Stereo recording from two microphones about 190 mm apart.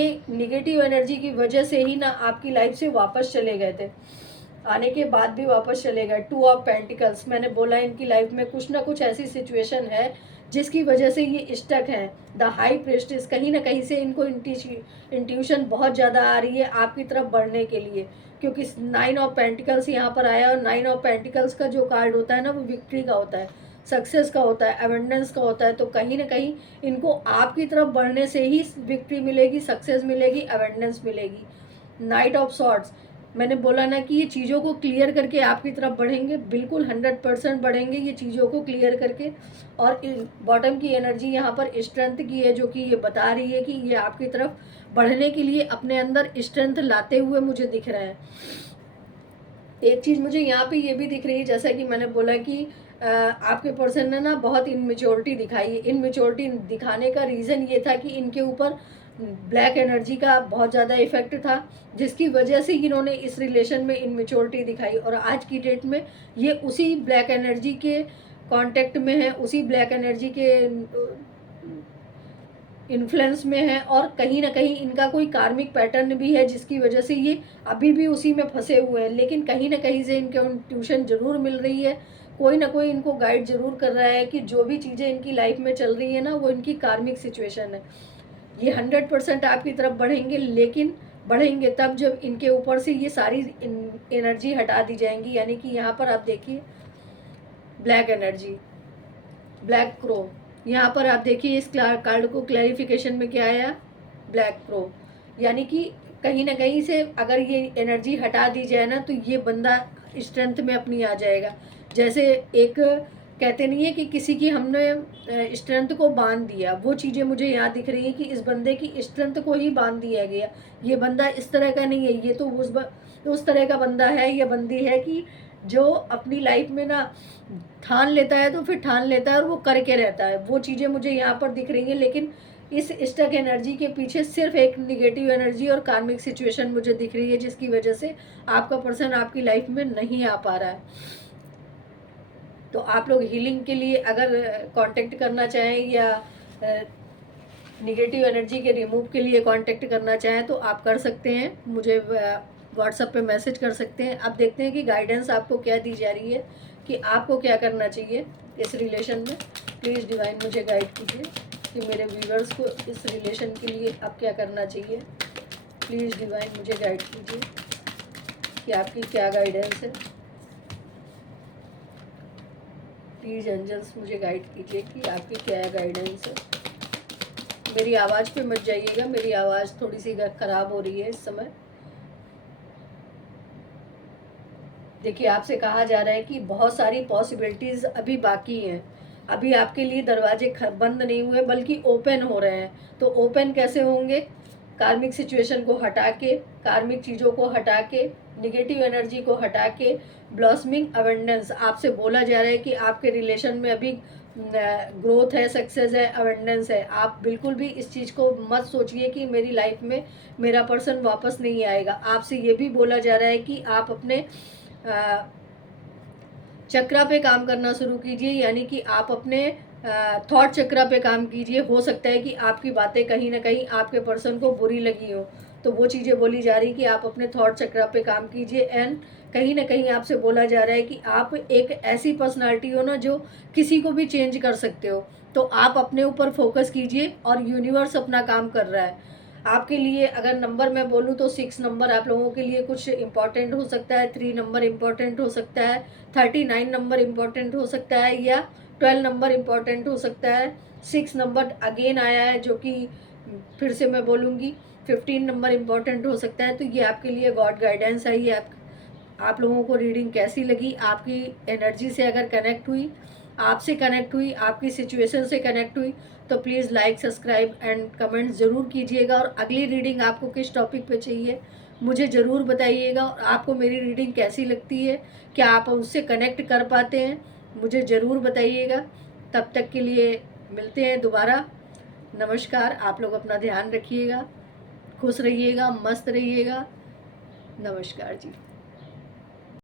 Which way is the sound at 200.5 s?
60° right (ahead or behind).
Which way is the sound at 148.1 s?
55° right (ahead or behind).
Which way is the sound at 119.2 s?
60° right (ahead or behind).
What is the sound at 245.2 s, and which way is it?
A woman's voice, 60° right (ahead or behind).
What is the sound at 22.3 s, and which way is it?
A woman's voice, 65° right (ahead or behind).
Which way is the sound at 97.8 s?
65° right (ahead or behind).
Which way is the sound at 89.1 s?
65° right (ahead or behind).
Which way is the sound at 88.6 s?
60° right (ahead or behind).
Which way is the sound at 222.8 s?
60° right (ahead or behind).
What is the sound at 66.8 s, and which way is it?
A woman's voice, 65° right (ahead or behind).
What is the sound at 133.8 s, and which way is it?
A woman's voice, 60° right (ahead or behind).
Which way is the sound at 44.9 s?
65° right (ahead or behind).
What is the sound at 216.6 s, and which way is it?
A woman's voice, 60° right (ahead or behind).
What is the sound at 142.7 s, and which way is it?
A woman's voice, 65° right (ahead or behind).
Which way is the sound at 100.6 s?
65° right (ahead or behind).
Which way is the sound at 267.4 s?
65° right (ahead or behind).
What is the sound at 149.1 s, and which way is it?
A woman's voice, 65° right (ahead or behind).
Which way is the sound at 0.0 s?
60° right (ahead or behind).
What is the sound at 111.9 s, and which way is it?
A woman's voice, 65° right (ahead or behind).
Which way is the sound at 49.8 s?
55° right (ahead or behind).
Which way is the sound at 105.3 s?
60° right (ahead or behind).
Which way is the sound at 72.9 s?
65° right (ahead or behind).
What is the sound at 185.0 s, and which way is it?
A woman's voice, 60° right (ahead or behind).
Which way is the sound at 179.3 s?
60° right (ahead or behind).